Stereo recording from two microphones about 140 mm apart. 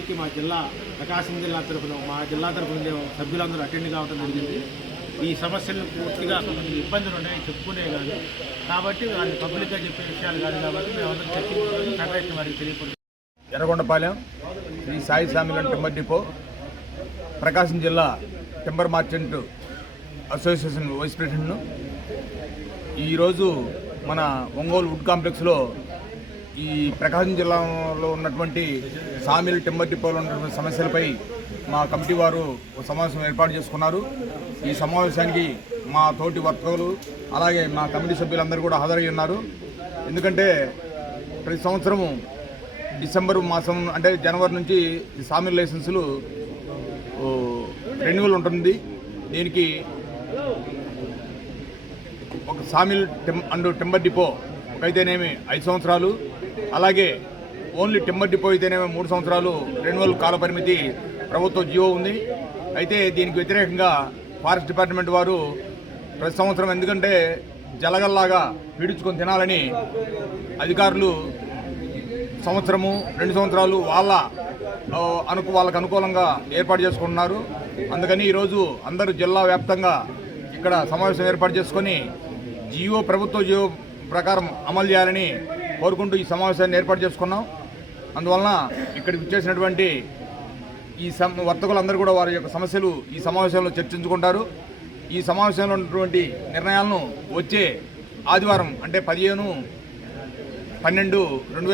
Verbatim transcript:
మా జిల్లా ప్రకాశం జిల్లా తరఫున మా జిల్లా తరఫున సభ్యులందరూ అటెండ్ కావడం జరిగింది. ఈ సమస్యలు పూర్తిగా కొన్ని ఇబ్బందులు ఉన్నాయి చెప్పుకునే కాదు కాబట్టి వాళ్ళు పబ్లిక్గా చెప్పే విషయాలు కాదు కాబట్టి మేమందరం చర్చించుకొని ఫెడరేషన్ వారికి తెలియకూడదు. Yerragondapalem Shri Sai Samuel timber depot ప్రకాశం జిల్లా టింబర్ మార్చెంట్ అసోసియేషన్ వైస్ ప్రెసిడెంట్ను. ఈరోజు మన ఒంగోలు వుడ్ కాంప్లెక్స్లో ఈ ప్రకాశం జిల్లాలో ఉన్నటువంటి సామిల్ టింబర్ డిపోలో ఉన్నటువంటి సమస్యలపై మా కమిటీ వారు సమావేశం ఏర్పాటు చేసుకున్నారు. ఈ సమావేశానికి మా తోటి వర్తకులు అలాగే మా కమిటీ సభ్యులందరూ కూడా హాజరై ఉన్నారు. ఎందుకంటే ప్రతి సంవత్సరము డిసెంబర్ మాసం అంటే జనవరి నుంచి సామిల్ లైసెన్సులు రెన్యువల్ ఉంటుంది. దీనికి ఒక sawmill Tim and timber depot అయితేనేమి ఐదు సంవత్సరాలు అలాగే ఓన్లీ టింబర్ డిపో అయితేనేమి మూడు సంవత్సరాలు రెన్యువల్ కాల పరిమితి ప్రభుత్వ జియో ఉంది. అయితే దీనికి వ్యతిరేకంగా ఫారెస్ట్ డిపార్ట్మెంట్ వారు ప్రతి సంవత్సరం ఎందుకంటే జలగల్లాగా పీడించుకొని తినాలని అధికారులు సంవత్సరము రెండు సంవత్సరాలు వాళ్ళ అనుకు వాళ్ళకు అనుకూలంగా ఏర్పాటు చేసుకుంటున్నారు. అందుకని ఈరోజు అందరూ జిల్లా వ్యాప్తంగా ఇక్కడ సమావేశం ఏర్పాటు చేసుకొని జియో ప్రభుత్వ జియో ప్రకారం అమలు చేయాలని కోరుకుంటూ ఈ సమావేశాన్ని ఏర్పాటు చేసుకున్నాం. అందువలన ఇక్కడికి వచ్చేసినటువంటి ఈ సమ వర్తకులందరూ కూడా వారి యొక్క సమస్యలు ఈ సమావేశంలో చర్చించుకుంటారు. ఈ సమావేశంలో ఉన్నటువంటి నిర్ణయాలను వచ్చే ఆదివారం అంటే పదిహేను పన్నెండు రెండు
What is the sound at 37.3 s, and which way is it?
A man's voice, 35° left (ahead or behind).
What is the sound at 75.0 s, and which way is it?
Speech, 5° left (ahead or behind).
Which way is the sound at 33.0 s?
55° left (ahead or behind).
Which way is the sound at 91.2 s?
20° left (ahead or behind).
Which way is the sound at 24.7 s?
15° left (ahead or behind).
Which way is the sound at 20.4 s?
20° left (ahead or behind).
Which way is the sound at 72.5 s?
25° left (ahead or behind).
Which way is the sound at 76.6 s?
25° left (ahead or behind).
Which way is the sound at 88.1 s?
25° left (ahead or behind).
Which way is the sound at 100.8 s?
25° left (ahead or behind).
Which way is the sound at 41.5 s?
25° left (ahead or behind).